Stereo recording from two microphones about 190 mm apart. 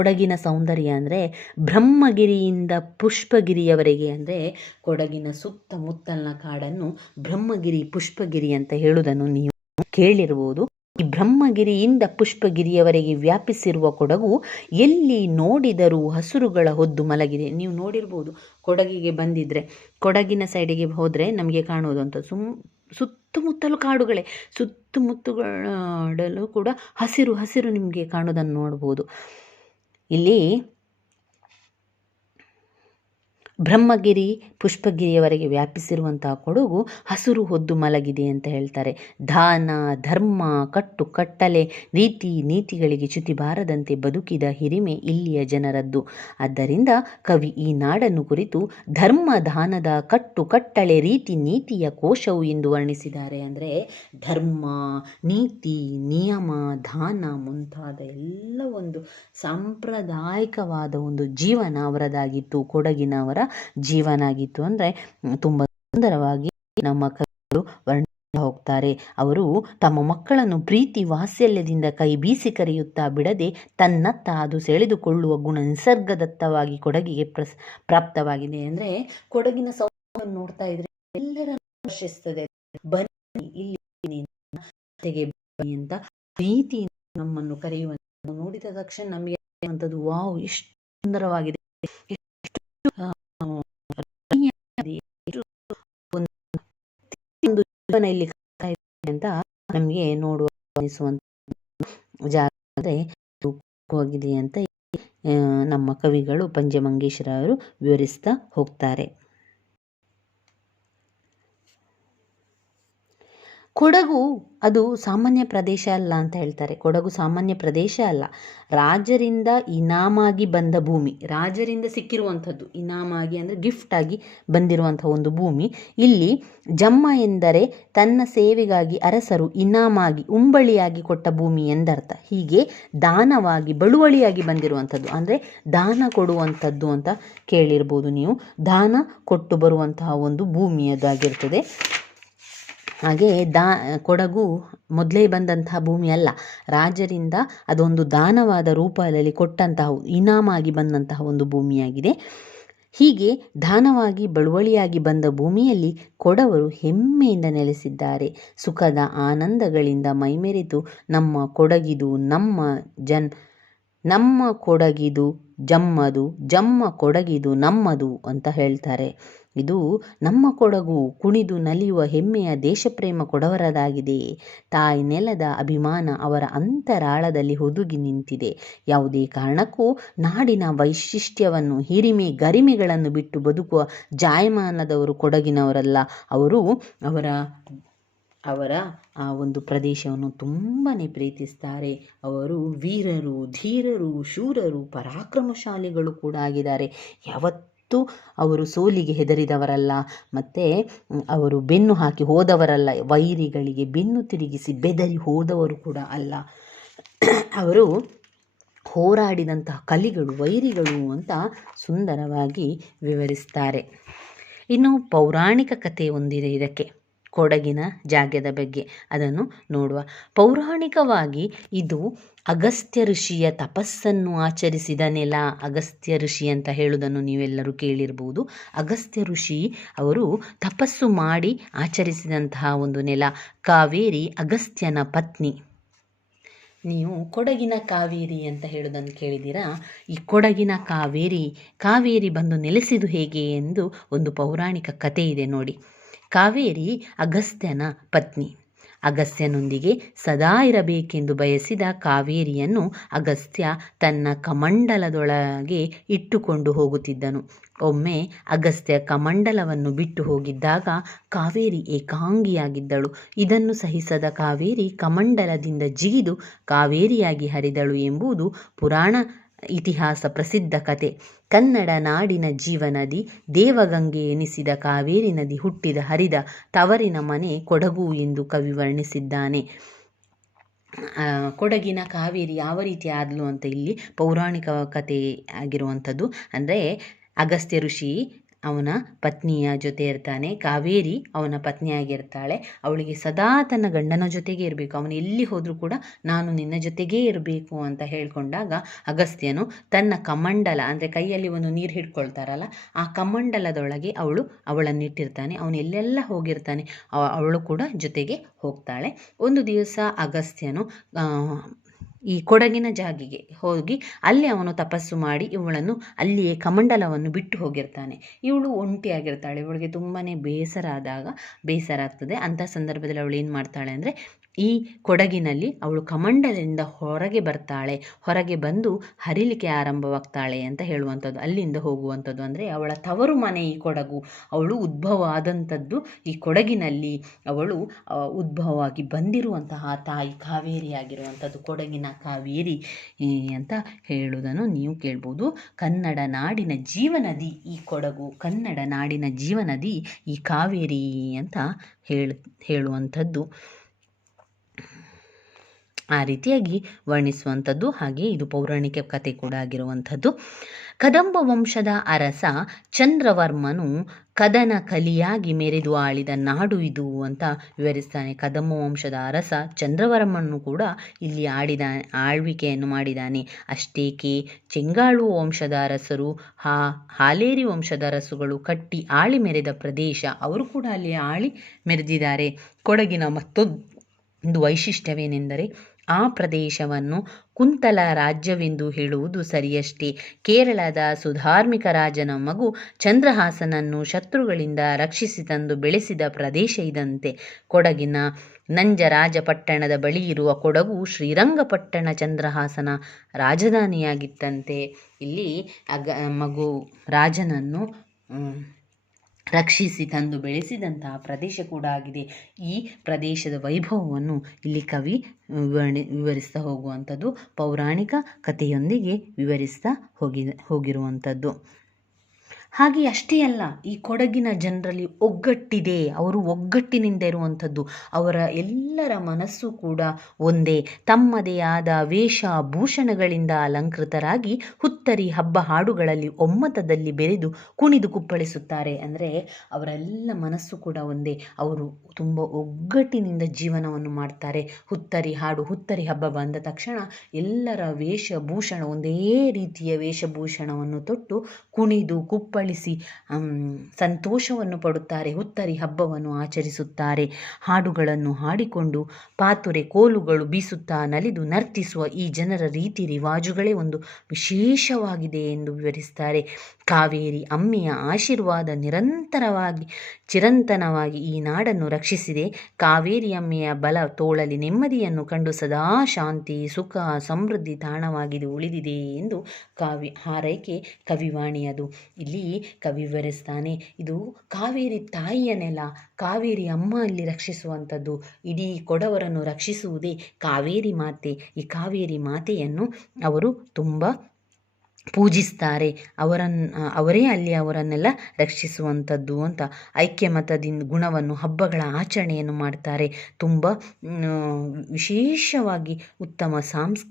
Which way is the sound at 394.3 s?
60° right (ahead or behind).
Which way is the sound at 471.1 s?
15° right (ahead or behind).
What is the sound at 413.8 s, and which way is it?
Speech, 10° right (ahead or behind).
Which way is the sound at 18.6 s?
20° left (ahead or behind).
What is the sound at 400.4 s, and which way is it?
A woman's voice, 5° right (ahead or behind).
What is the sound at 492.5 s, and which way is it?
Speech, 10° right (ahead or behind).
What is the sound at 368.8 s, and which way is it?
A woman's voice, 10° right (ahead or behind).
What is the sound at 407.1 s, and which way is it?
Speech, 5° right (ahead or behind).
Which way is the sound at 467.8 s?
5° left (ahead or behind).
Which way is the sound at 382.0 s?
5° right (ahead or behind).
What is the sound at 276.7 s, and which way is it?
A woman's voice, 15° right (ahead or behind).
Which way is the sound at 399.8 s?
60° right (ahead or behind).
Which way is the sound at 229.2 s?
15° right (ahead or behind).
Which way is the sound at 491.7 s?
10° left (ahead or behind).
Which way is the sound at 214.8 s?
5° right (ahead or behind).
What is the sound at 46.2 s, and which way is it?
Speech, 10° left (ahead or behind).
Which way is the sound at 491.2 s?
10° right (ahead or behind).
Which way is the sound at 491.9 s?
5° right (ahead or behind).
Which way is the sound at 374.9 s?
5° right (ahead or behind).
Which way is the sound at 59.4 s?
25° left (ahead or behind).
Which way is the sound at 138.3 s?
15° left (ahead or behind).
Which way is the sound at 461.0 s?
5° left (ahead or behind).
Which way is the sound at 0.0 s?
15° left (ahead or behind).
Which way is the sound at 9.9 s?
10° left (ahead or behind).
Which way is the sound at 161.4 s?
15° left (ahead or behind).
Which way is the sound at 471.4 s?
5° left (ahead or behind).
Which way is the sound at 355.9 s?
5° right (ahead or behind).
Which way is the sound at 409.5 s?
10° right (ahead or behind).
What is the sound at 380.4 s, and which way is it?
Speech, 10° left (ahead or behind).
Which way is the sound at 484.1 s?
20° left (ahead or behind).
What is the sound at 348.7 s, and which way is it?
Speech, 5° left (ahead or behind).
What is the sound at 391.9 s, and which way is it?
A woman's voice, 5° right (ahead or behind).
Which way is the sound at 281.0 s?
Centre (ahead or behind).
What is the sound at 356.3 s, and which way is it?
Speech, 10° right (ahead or behind).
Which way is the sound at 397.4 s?
65° right (ahead or behind).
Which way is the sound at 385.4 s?
Centre (ahead or behind).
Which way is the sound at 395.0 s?
5° right (ahead or behind).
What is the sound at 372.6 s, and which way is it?
A woman's voice, 5° right (ahead or behind).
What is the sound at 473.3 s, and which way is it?
A woman's voice, 10° left (ahead or behind).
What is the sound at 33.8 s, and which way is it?
Speech, 5° left (ahead or behind).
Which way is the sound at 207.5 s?
15° left (ahead or behind).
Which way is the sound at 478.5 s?
25° left (ahead or behind).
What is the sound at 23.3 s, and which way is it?
Speech, 5° left (ahead or behind).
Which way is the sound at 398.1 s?
Centre (ahead or behind).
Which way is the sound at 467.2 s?
15° right (ahead or behind).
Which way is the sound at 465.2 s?
10° right (ahead or behind).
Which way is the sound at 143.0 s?
15° left (ahead or behind).